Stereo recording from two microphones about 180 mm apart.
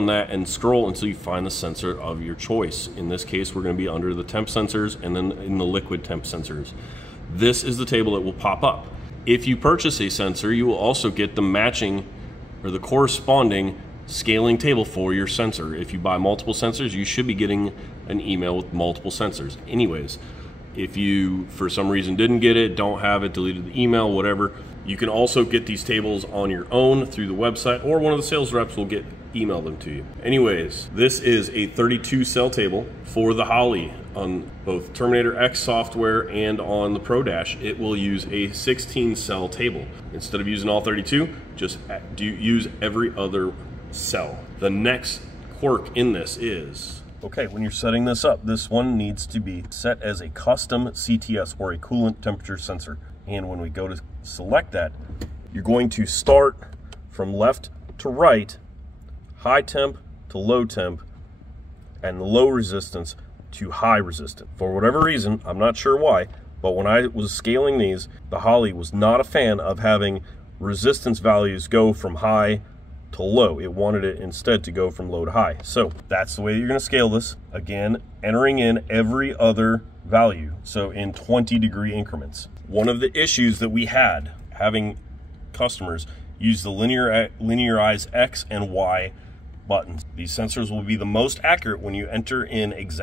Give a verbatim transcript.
that and scroll until you find the sensor of your choice. In this case, we're going to be under the temp sensors and then in the liquid temp sensors. This is the table that will pop up. If you purchase a sensor, you will also get the matching or the corresponding scaling table for your sensor. If you buy multiple sensors, you should be getting an email with multiple sensors. Anyways, if you for some reason didn't get it, don't have it, deleted the email, whatever, you can also get these tables on your own through the website, or one of the sales reps will get email them to you. Anyways, this is a thirty-two cell table for the Holley on both Terminator X software and on the Pro Dash. It will use a sixteen cell table. Instead of using all thirty-two, just do use every other cell. The next quirk in this is, okay, when you're setting this up, this one needs to be set as a custom C T S or a coolant temperature sensor. And when we go to select that, you're going to start from left to right, high temp to low temp, and low resistance to high resistance. For whatever reason, I'm not sure why, but when I was scaling these, the Holley was not a fan of having resistance values go from high to low. It wanted it instead to go from low to high. So that's the way you're going to scale this. Again, entering in every other value, so in twenty degree increments. One of the issues that we had having customers use the linear linearize X and Y buttons. These sensors will be the most accurate when you enter in exactly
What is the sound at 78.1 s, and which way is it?
Speech, 5° right (ahead or behind).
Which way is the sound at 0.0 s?
5° left (ahead or behind).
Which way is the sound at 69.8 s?
5° left (ahead or behind).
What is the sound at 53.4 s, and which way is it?
Speech, 5° right (ahead or behind).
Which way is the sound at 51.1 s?
10° right (ahead or behind).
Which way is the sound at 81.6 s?
Centre (ahead or behind).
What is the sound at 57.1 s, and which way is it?
Speech, 10° left (ahead or behind).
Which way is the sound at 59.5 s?
10° left (ahead or behind).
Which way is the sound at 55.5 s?
15° right (ahead or behind).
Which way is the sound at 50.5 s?
10° left (ahead or behind).